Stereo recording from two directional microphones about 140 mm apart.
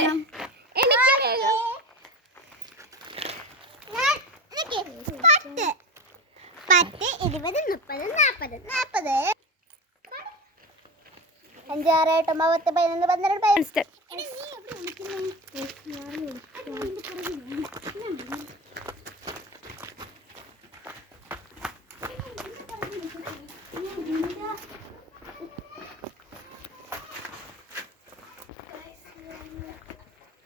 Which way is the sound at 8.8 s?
10° right (ahead or behind).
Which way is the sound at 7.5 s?
80° left.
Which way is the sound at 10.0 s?
90° right.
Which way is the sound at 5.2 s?
55° right (ahead or behind).